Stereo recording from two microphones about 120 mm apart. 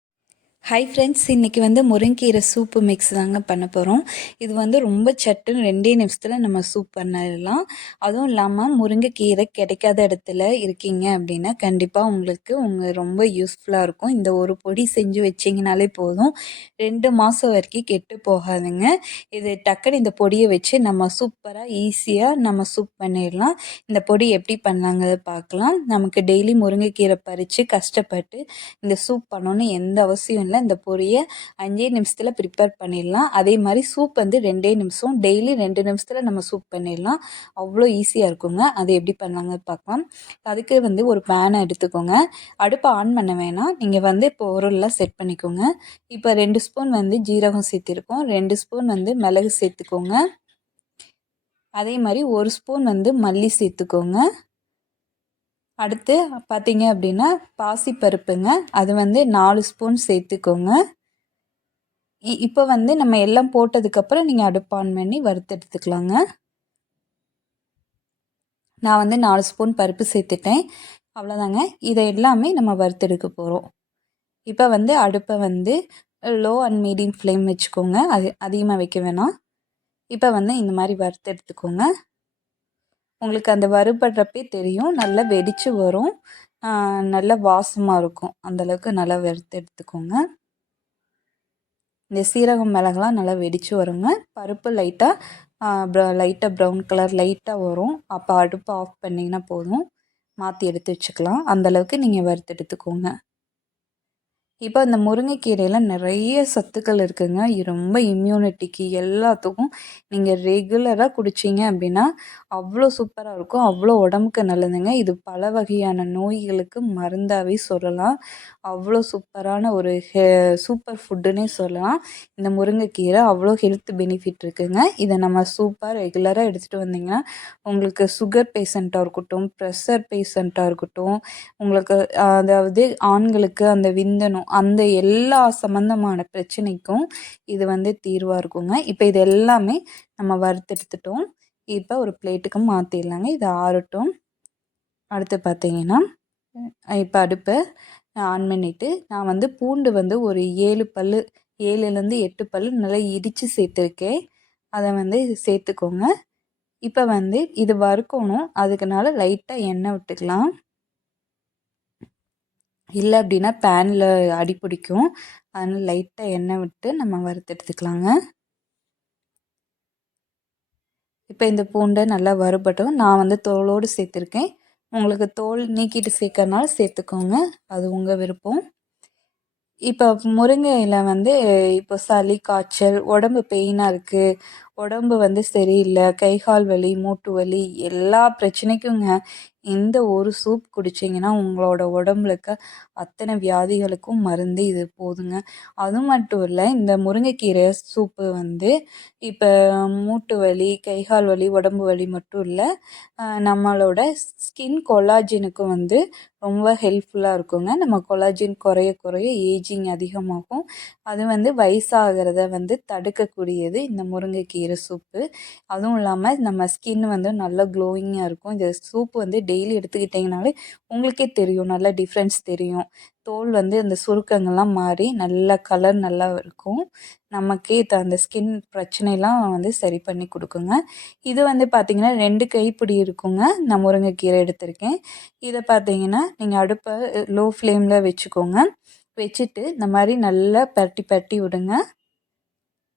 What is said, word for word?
Hi friends, இன்றைக்கி வந்து முருங்கீரை soup mix தாங்க பண்ண போகிறோம். இது வந்து ரொம்ப சட்டுன்னு ரெண்டே நிமிஷத்தில் நம்ம சூப் பண்ணிடலாம். அதுவும் இல்லாமல் முருங்கைக்கீரை கிடைக்காத இடத்துல இருக்கீங்க அப்படின்னா கண்டிப்பாக உங்களுக்கு உங்கள் ரொம்ப யூஸ்ஃபுல்லாக இருக்கும். இந்த ஒரு பொடி செஞ்சு வச்சிங்கனாலே போதும், ரெண்டு மாதம் வரைக்கும் கெட்டு போகாதுங்க. இது டக்குன்னு இந்த பொடியை வச்சு நம்ம சூப்பராக ஈஸியாக நம்ம சூப் பண்ணிடலாம். இந்த பொடி எப்படி பண்ணலாங்கிறத பார்க்கலாம். நமக்கு டெய்லி முருங்கைக்கீரை பறித்து கஷ்டப்பட்டு இந்த சூப் பண்ணணுன்னு எந்த அவசியம் இல்லை. இந்த பொரியை அஞ்சே நிமிஷத்தில் ப்ரிப்பேர் பண்ணிடலாம். அதே மாதிரி சூப் வந்து ரெண்டே நிமிஷம், டெய்லி ரெண்டு நிமிஷத்தில் நம்ம சூப் பண்ணிடலாம். அவ்வளோ ஈஸியாக இருக்குங்க. அது எப்படி பண்ணலாங்க பார்க்கலாம். அதுக்கு வந்து ஒரு பேனை எடுத்துக்கோங்க. அடுப்பை ஆன் பண்ண வேணாம், நீங்கள் வந்து இப்போ பொருளெலாம் செட் பண்ணிக்கோங்க. இப்போ ரெண்டு ஸ்பூன் வந்து ஜீரகம் சேர்த்திருக்கோம், ரெண்டு ஸ்பூன் வந்து மிளகு சேர்த்துக்கோங்க. அதே மாதிரி ஒரு ஸ்பூன் வந்து மல்லி சேர்த்துக்கோங்க. அடுத்து பார்த்தீங்க அப்படின்னா பாசிப்பருப்புங்க, அது வந்து நாலு ஸ்பூன் சேர்த்துக்கோங்க. இப்போ வந்து நம்ம எல்லாம் போட்டதுக்கப்புறம் நீங்கள் அடுப்பு ஆன் பண்ணி வறுத்து எடுத்துக்கலாங்க. நான் வந்து நாலு ஸ்பூன் பருப்பு சேர்த்துட்டேன். அவ்வளோதாங்க. இதை எல்லாமே நம்ம வறுத்தெடுக்க போகிறோம். இப்போ வந்து அடுப்பை வந்து லோ அண்ட் மீடியம் ஃப்ளேம் வச்சுக்கோங்க, அது அதிகமாக வைக்க வேணாம். இப்போ வந்து இந்த மாதிரி வறுத்து எடுத்துக்கோங்க. உங்களுக்கு அந்த வறுபடுறப்பே தெரியும், நல்லா வெடித்து வரும், நல்ல வாசமாக இருக்கும். அந்தளவுக்கு நல்லா வறுத்து எடுத்துக்கோங்க. இந்த சீரகம் மிளகுலாம் நல்லா வெடித்து வருங்க. பருப்பு லைட்டாக லைட்டாக ப்ரௌன் கலர் லைட்டாக வரும். அப்போ அடுப்பை ஆஃப் பண்ணிங்கன்னா போதும், மாற்றி எடுத்து வச்சுக்கலாம். அந்தளவுக்கு நீங்கள் வறுத்து எடுத்துக்கோங்க. இப்போ இந்த முருங்கைக்கீரையில் நிறைய சத்துக்கள் இருக்குதுங்க. ரொம்ப இம்யூனிட்டிக்கு எல்லாத்துக்கும் நீங்கள் ரெகுலராக குடிச்சிங்க அப்படின்னா அவ்வளோ சூப்பராக இருக்கும், அவ்வளோ உடம்புக்கு நல்லதுங்க. இது பல வகையான நோய்களுக்கு மருந்தாகவே சொல்லலாம். அவ்வளோ சூப்பரான ஒரு ஹெ சூப்பர் ஃபுட்டுன்னே சொல்லலாம். இந்த முருங்கைக்கீரை அவ்வளோ ஹெல்த் பெனிஃபிட் இருக்குதுங்க. இதை நம்ம சூப்பராக ரெகுலராக எடுத்துகிட்டு வந்தீங்கன்னா உங்களுக்கு சுகர் பேஷண்ட்டாக இருக்கட்டும், ப்ரெஷர் பேஷண்ட்டாக இருக்கட்டும், உங்களுக்கு அதாவது ஆண்களுக்கு அந்த விந்தணும், அந்த எல்லா சம்மந்தமான பிரச்சனைக்கும் இது வந்து தீர்வாக இருக்குங்க. இப்போ இது எல்லாமே நம்ம வறுத்தெடுத்துட்டோம். இப்போ ஒரு பிளேட்டுக்கு மாற்றிடலாங்க. இது ஆறட்டும். அடுத்து பார்த்தீங்கன்னா இப்போ அடுப்பை ஆன் பண்ணிவிட்டு நான் வந்து பூண்டு வந்து ஒரு ஏழு பல் ஏழுலேருந்து எட்டு பல் நல்லா இடித்து சேர்த்துருக்கேன். அதை வந்து சேர்த்துக்கோங்க. இப்போ வந்து இது வறுக்கணும், அதுக்குனால லைட்டாக எண்ணெய் விட்டுக்கலாம். இல்லை அப்படின்னா பேனில் அடி பிடிக்கும், அதனால் லைட்டாக எண்ணெய் விட்டு நம்ம வறுத்து எடுத்துக்கலாங்க. இப்போ இந்த பூண்டை நல்லா வறுபட்டும். நான் வந்து தோலோடு சேர்த்துருக்கேன். உங்களுக்கு தோல் நீக்கிட்டு சேர்க்கறனால சேர்த்துக்கோங்க, அது உங்கள் விருப்பம். இப்போ முருங்கையில் வந்து இப்போ சளி காய்ச்சல், உடம்பு பெயினாக இருக்குது, உடம்பு வந்து சரியில்லை, கை கால் வலி, மூட்டு வலி, எல்லா பிரச்சனைக்குங்க இந்த ஒரு சூப் குடிச்சிங்கன்னா உங்களோட உடம்புல இருக்க அத்தனை வியாதிகளுக்கும் மருந்து இது போதுங்க. அது மட்டும் இல்லை, இந்த முருங்கைக்கீரை சூப்பு வந்து இப்போ மூட்டு வலி, கை கால் வலி, உடம்பு வலி மட்டும் இல்லை, நம்மளோட ஸ்கின் கொலாஜினுக்கும் வந்து ரொம்ப ஹெல்ப்ஃபுல்லாக இருக்குங்க. நம்ம கொலாஜின் குறைய குறைய ஏஜிங் அதிகமாகும். அது வந்து வயசாகிறத வந்து தடுக்கக்கூடியது இந்த முருங்கைக்கீரை சூப்பு. அதுவும் இல்லாமல் நம்ம ஸ்கின் வந்து நல்லா க்ளோயிங்காக இருக்கும். இந்த சூப்பு வந்து டெய்லி எடுத்துக்கிட்டிங்கனாலே உங்களுக்கே தெரியும், நல்லா டிஃப்ரென்ஸ் தெரியும். தோல் வந்து அந்த சுருக்கங்கள்லாம் மாறி நல்ல கலர் நல்லா இருக்கும். நமக்கே அந்த ஸ்கின் பிரச்சனைலாம் வந்து சரி பண்ணி கொடுக்குங்க. இது வந்து பார்த்திங்கன்னா ரெண்டு கைப்பிடி இருக்குங்க. நான் முருங்கைக்கீரை எடுத்திருக்கேன். இதை பார்த்திங்கன்னா நீங்கள் அடுப்பை லோ ஃப்ளேமில் வச்சுக்கோங்க. வச்சுட்டு இந்த மாதிரி நல்லா பரட்டி பரட்டி விடுங்க.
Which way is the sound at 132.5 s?
20° left (ahead or behind).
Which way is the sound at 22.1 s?
45° left (ahead or behind).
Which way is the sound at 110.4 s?
20° left (ahead or behind).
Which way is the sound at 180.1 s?
15° left (ahead or behind).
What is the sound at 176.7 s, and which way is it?
A woman's voice, 25° left (ahead or behind).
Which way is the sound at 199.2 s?
30° left (ahead or behind).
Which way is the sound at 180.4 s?
30° left (ahead or behind).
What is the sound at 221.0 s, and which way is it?
Speech, 30° left (ahead or behind).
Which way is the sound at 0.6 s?
75° left (ahead or behind).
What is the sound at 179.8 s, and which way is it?
A woman's voice, 25° left (ahead or behind).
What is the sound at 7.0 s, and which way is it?
A woman's voice, 65° left (ahead or behind).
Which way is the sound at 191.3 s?
15° left (ahead or behind).